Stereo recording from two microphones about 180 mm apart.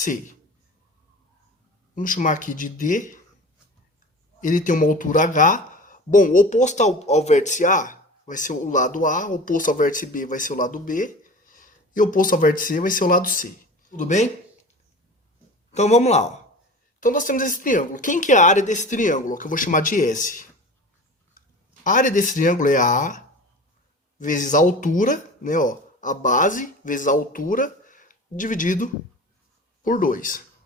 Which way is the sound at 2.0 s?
45° left (ahead or behind).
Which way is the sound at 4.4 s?
45° left (ahead or behind).